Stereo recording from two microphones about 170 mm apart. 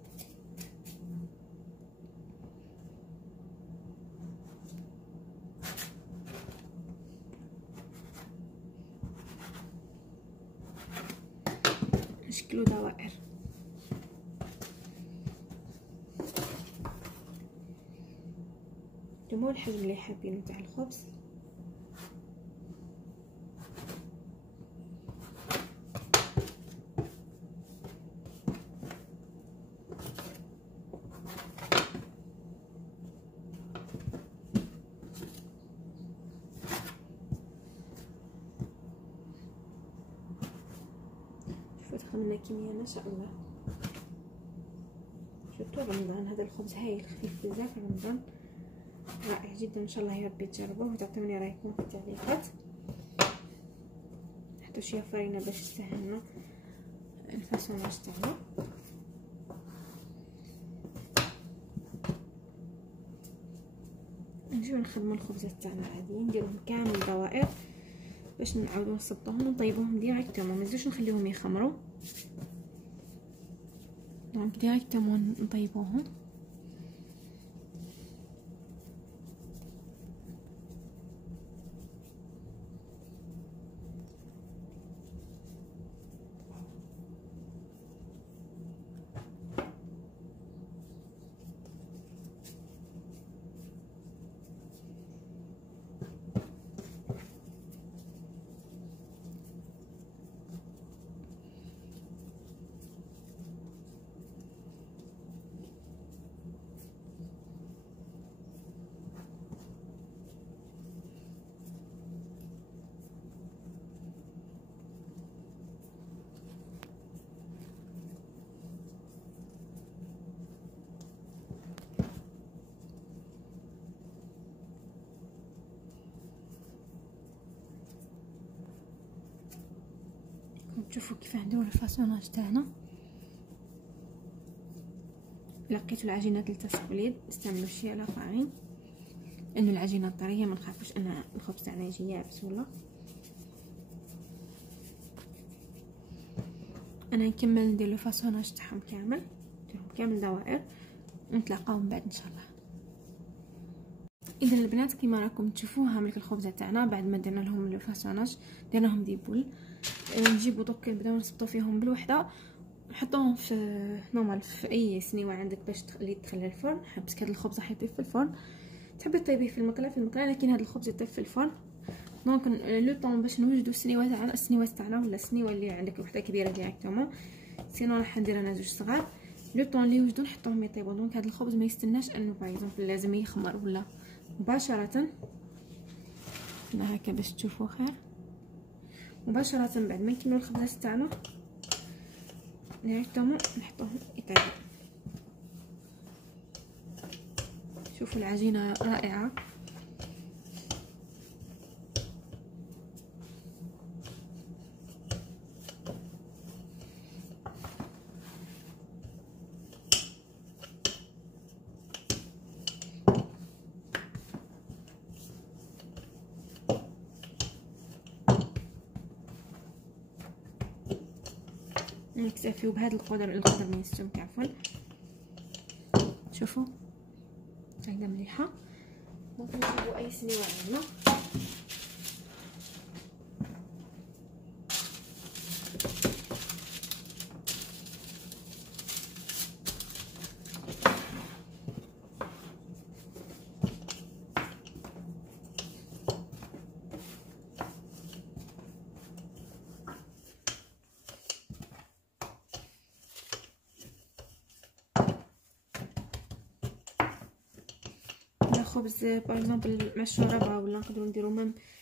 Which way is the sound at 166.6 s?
65° right (ahead or behind).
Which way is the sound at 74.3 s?
60° right (ahead or behind).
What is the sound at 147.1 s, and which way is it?
A woman's voice, 55° right (ahead or behind).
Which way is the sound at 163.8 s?
10° right (ahead or behind).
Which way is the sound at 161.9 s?
40° right (ahead or behind).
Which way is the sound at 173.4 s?
60° right (ahead or behind).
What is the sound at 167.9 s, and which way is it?
Speech, 20° right (ahead or behind).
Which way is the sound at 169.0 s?
65° right (ahead or behind).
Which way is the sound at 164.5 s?
45° right (ahead or behind).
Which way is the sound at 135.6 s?
55° right (ahead or behind).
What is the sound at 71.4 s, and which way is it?
A woman's voice, 60° right (ahead or behind).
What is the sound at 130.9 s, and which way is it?
A woman's voice, 55° right (ahead or behind).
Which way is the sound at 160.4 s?
45° right (ahead or behind).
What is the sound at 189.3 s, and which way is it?
Speech, 65° right (ahead or behind).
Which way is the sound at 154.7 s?
55° right (ahead or behind).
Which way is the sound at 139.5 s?
55° right (ahead or behind).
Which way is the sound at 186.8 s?
45° right (ahead or behind).